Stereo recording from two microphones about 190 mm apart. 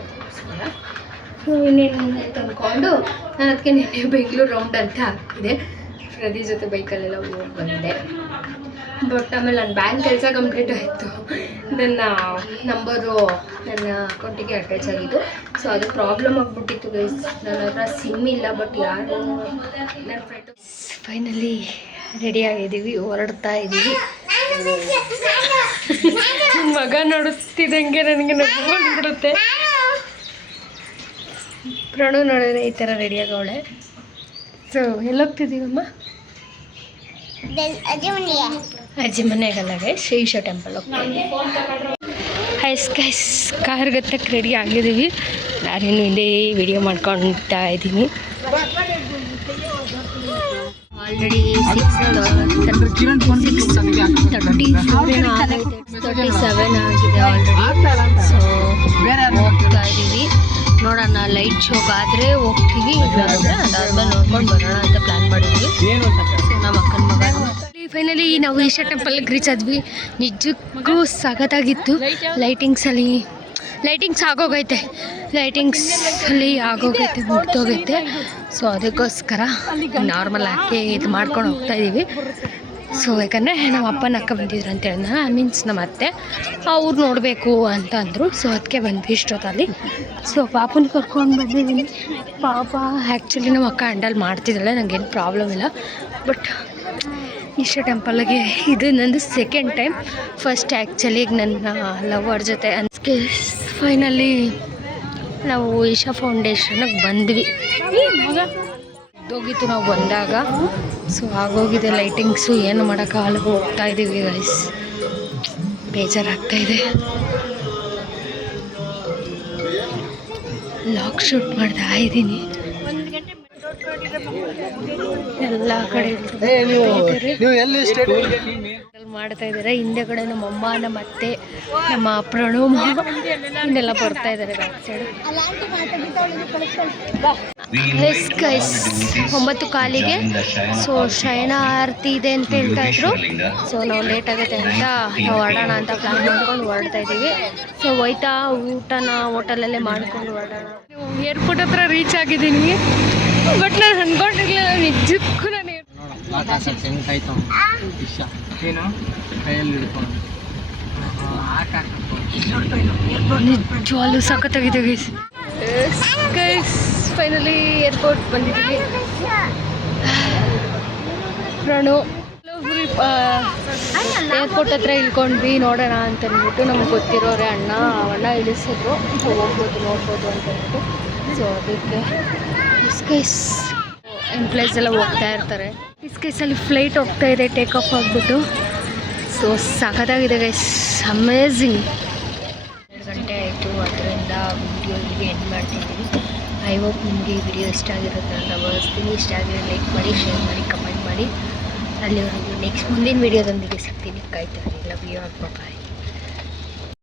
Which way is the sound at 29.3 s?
20° right (ahead or behind).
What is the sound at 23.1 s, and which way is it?
Speech, centre (ahead or behind).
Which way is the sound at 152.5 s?
60° right (ahead or behind).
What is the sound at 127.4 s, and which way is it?
Speech, 60° right (ahead or behind).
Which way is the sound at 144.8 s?
5° left (ahead or behind).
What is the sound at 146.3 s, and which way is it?
Speech, 15° right (ahead or behind).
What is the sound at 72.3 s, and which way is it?
Speech, 5° right (ahead or behind).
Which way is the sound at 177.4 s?
Centre (ahead or behind).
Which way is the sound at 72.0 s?
25° right (ahead or behind).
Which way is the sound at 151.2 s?
5° right (ahead or behind).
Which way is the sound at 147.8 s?
5° left (ahead or behind).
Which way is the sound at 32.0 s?
5° left (ahead or behind).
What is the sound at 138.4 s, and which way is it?
Speech, centre (ahead or behind).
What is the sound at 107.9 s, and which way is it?
A child's voice, 45° right (ahead or behind).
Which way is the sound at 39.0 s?
Centre (ahead or behind).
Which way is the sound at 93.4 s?
Centre (ahead or behind).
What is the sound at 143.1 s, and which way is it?
A woman's voice, 65° right (ahead or behind).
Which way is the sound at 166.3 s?
5° right (ahead or behind).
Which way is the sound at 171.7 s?
10° left (ahead or behind).